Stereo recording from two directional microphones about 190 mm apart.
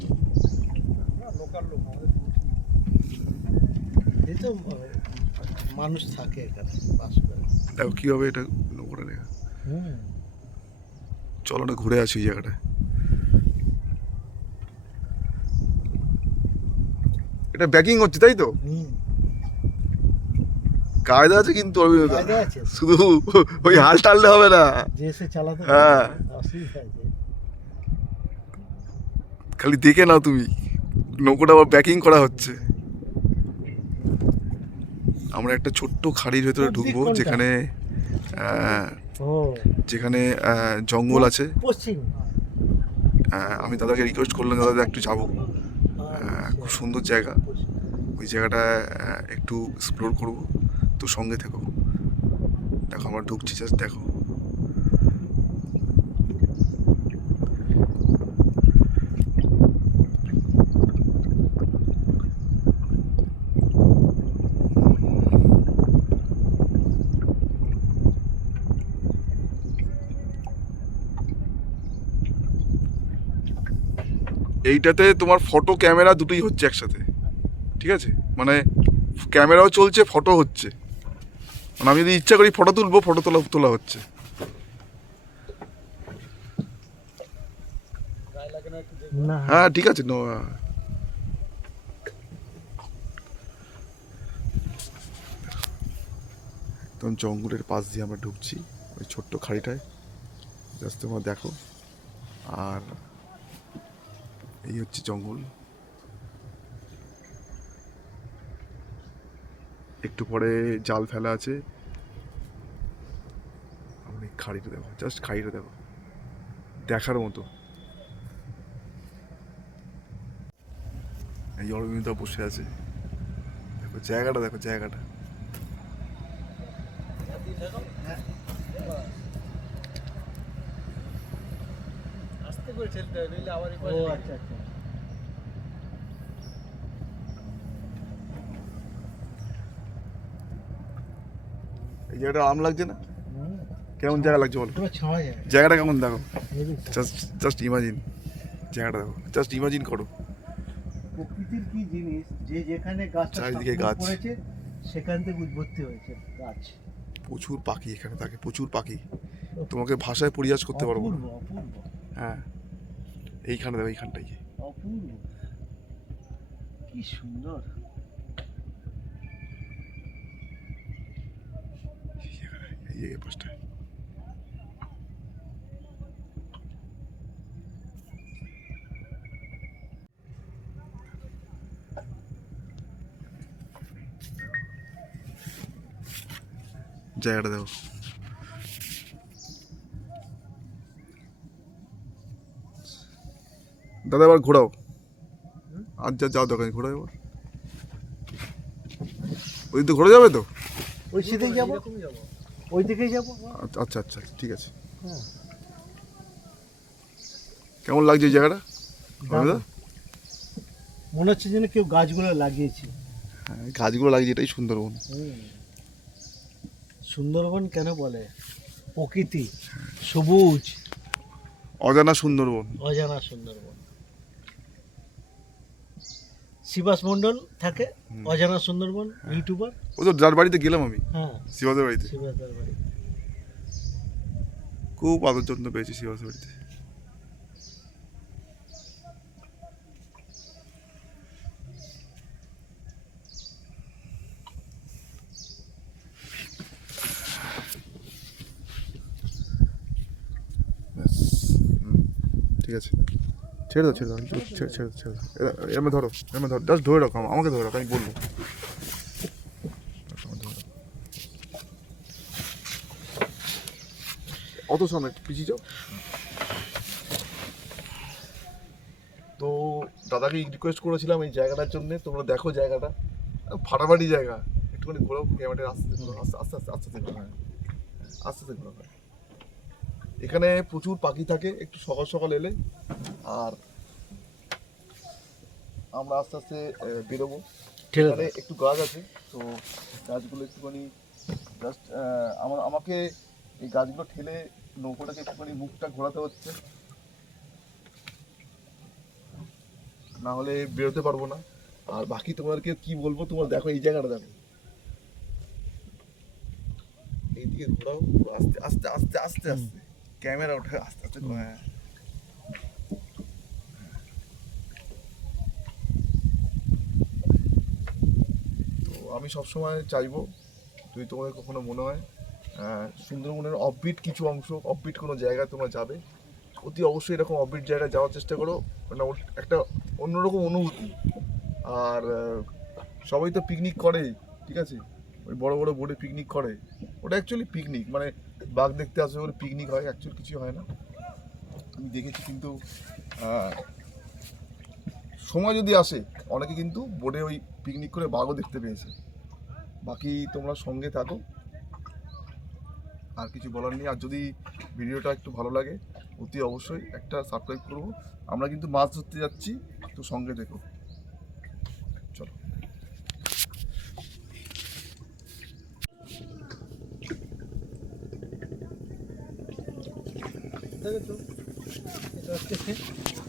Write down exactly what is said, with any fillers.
Local লোক আমাদের এই তো মানুষ থাকে এখানে বাস করে। তাও কীভাবে এটা করে রেখা? হুম চলো না ঘুরে আসি জায়গাটা। এটা ব্যাকিং হচ্ছে তাই তো? কায়দা আছে কিন্তু, শুধু ওই হাল টাললে হবে না। হ্যাঁ খালি দেখে নাও তুমি, নৌকোটা আবার ব্যাকিং করা হচ্ছে। আমরা একটা ছোট্ট খাড়ির ভেতরে ঢুকবো যেখানে যেখানে জঙ্গল আছে। আমি দাদাকে রিকোয়েস্ট করলাম দাদা একটু যাবো, খুব সুন্দর জায়গা, ওই জায়গাটা একটু এক্সপ্লোর করবো, তো সঙ্গে থেকো। দেখো আমরা ঢুকছি, জাস্ট দেখো। এইটাতে তোমার ফটো ক্যামেরা দুটোই হচ্ছে একসাথে, ঠিক আছে? মানে ক্যামেরাও চলছে, ফটো হচ্ছে। মানে আমি যদি ইচ্ছা করি ফটো তুলবো, ফটো তোলা তোলা হচ্ছে। হ্যাঁ ঠিক আছে। তখন জঙ্গলের পাশ দিয়ে আমরা ঢুকছি ওই ছোট্ট খাড়িটায়, জাস্ট তোমরা দেখো। আর এই হচ্ছে জঙ্গল। একটু পরে জাল ফেলা আছে। আমি খাড়িটা দেখো, জাস্ট খাড়িটা দেখো, দেখার মতো। এই অরবিন্দা বসে আছে, দেখো জায়গাটা, দেখো জায়গাটা। এই জায়গাটা আম লাগছে না? কেমন জায়গা লাগছে বলো? জায়গাটা কেমন দেখো, জাস্ট জাস্ট ইমাজিন জায়গাটা দেখো, জাস্ট ইমাজিন করো। প্রকৃতির কি জিনিস, যে যেখানে গাছটা চারিদিকে গাছ পড়েছে সেখান থেকে উৎপত্তি হয়েছে গাছ। প্রচুর পাখি এখানে থাকে, প্রচুর পাখি, তোমাকে ভাষায় পরিহাস করতে পারবো না। হ্যাঁ এইখানে দেখো, এইখানটাই অপূর্ব, কি সুন্দর। এই পাশটায় জায়গাটা দেখো। দাদা এবার ঘোরাও, আর যা যাও দোকানে ঘোরাও এবার। ওই তো ঘোরা যাবে তো, ওই সিধেই যাবো, ওই দিকেই যাবো। আচ্ছা আচ্ছা ঠিক আছে। হ্যাঁ কেমন লাগছে এই জায়গাটা? মনে হচ্ছে যেন কেউ গাছগুলো লাগিয়েছে। হ্যাঁ গাছগুলো লাগিয়েছে, এটাই সুন্দরবন। সুন্দরবন কেন বলে? প্রকৃতি, সবুজ, অজানা সুন্দরবন, অজানা সুন্দরবন। শিবাস মন্ডল থাকে অজানা সুন্দরবন ইউটিউবার। ও তো যার বাড়িতে গেলাম আমি। হ্যাঁ শিবাসের বাড়িতে, শিবাসের বাড়ি খুব আদর যত্ন পেয়েছি শিবাসের বাড়িতে। ঠিক আছে ছেড়ে দাও, ছেড়ে দাও, ছেড়ে ছেড়ে ছেড়ে দাও। এমনি ধরো, এমনি ধরো, জাস্ট ধরে রাখো, আমাকে ধরে রাখো, আমি বলবো। অত সামনে পিছিয়ে যাও। তো দাদাকে রিকোয়েস্ট করেছিলাম এই জায়গাটার জন্য, তোমরা দেখো জায়গাটা ফাটাফাটি জায়গা, একটুখানি ঘোরাও ক্যামেরাটা, আস্তে আস্তে আস্তে আস্তে আস্তে আস্তে ঘোরা, আস্তে আস্তে ঘোরা। এখানে প্রচুর পাখি থাকে একটু সকাল সকাল এলে। আর আমরা আস্তে আস্তে বেরোবো। এখানে একটু গাছ আছে, তো গাছগুলো একটুখানি জাস্ট আমার আমাকে এই গাছগুলো ঠেলে নৌকোটাকে একটুখানি মুখটা ঘোরাতে হচ্ছে, না হলে বেরোতে পারবো না। আর বাকি তোমাদেরকে কি বলবো, তোমরা দেখো এই জায়গাটা দেখো, এইদিকে ঘোরাও আস্তে আস্তে আস্তে আস্তে আস্তে ক্যামেরা উঠে আস্তে আস্তে। হ্যাঁ তো আমি সবসময় চাইবো যদি তোমাদের কখনো মনে হয় সুন্দরবনের অফবিট কিছু অংশ, অফবিট কোনো জায়গায় তোমরা যাবে, অতি অবশ্যই এরকম অফবিট জায়গায় যাওয়ার চেষ্টা করো, মানে একটা অন্যরকম অনুভূতি। আর সবাই তো পিকনিক করে, ঠিক আছে, ওই বড় বড় বোটে পিকনিক করে, ওটা অ্যাকচুয়ালি পিকনিক মানে বাঘ দেখতে আসবে বলে পিকনিক হয়, অ্যাকচুয়ালি কিছু হয় না, আমি দেখেছি। কিন্তু সময় যদি আসে অনেকে কিন্তু বোটে ওই পিকনিক করে বাঘও দেখতে পেয়েছে। বাকি তোমরা সঙ্গে থাকো, আর কিছু বলার নেই। আর যদি ভিডিওটা একটু ভালো লাগে অতি অবশ্যই একটা সাবস্ক্রাইব করবো। আমরা কিন্তু মাছ ধরতে যাচ্ছি, তো সঙ্গে দেখো। চলো দেখেছো এটা হচ্ছে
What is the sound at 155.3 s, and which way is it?
Speech, 10° left (ahead or behind).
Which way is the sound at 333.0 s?
15° right (ahead or behind).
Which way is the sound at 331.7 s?
Centre (ahead or behind).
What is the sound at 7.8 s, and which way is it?
Speech, 5° left (ahead or behind).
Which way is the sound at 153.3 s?
10° right (ahead or behind).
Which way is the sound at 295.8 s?
20° left (ahead or behind).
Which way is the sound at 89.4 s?
20° left (ahead or behind).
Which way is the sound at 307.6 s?
40° left (ahead or behind).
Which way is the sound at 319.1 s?
35° left (ahead or behind).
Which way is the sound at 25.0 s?
70° left (ahead or behind).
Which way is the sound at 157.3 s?
5° right (ahead or behind).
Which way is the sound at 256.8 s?
10° right (ahead or behind).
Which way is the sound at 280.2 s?
15° left (ahead or behind).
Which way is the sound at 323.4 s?
15° left (ahead or behind).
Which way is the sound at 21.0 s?
10° left (ahead or behind).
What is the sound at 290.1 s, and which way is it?
Speech, 25° left (ahead or behind).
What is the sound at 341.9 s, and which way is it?
Speech, 30° left (ahead or behind).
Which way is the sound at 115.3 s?
5° left (ahead or behind).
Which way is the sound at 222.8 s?
45° left (ahead or behind).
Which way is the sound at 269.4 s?
5° right (ahead or behind).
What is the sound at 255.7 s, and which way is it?
Speech, 10° right (ahead or behind).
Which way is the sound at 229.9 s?
5° left (ahead or behind).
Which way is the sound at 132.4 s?
10° left (ahead or behind).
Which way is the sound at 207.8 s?
Centre (ahead or behind).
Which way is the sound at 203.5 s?
5° left (ahead or behind).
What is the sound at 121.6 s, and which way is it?
Speech, 10° right (ahead or behind).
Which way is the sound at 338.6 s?
15° left (ahead or behind).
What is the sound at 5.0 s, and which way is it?
Pigeon, 35° right (ahead or behind).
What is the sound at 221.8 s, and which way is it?
Speech, centre (ahead or behind).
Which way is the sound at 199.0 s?
25° right (ahead or behind).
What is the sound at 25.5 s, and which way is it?
Speech, 20° left (ahead or behind).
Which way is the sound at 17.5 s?
15° left (ahead or behind).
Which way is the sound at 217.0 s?
55° right (ahead or behind).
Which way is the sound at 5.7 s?
75° left (ahead or behind).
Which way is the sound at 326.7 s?
10° left (ahead or behind).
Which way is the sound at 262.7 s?
Centre (ahead or behind).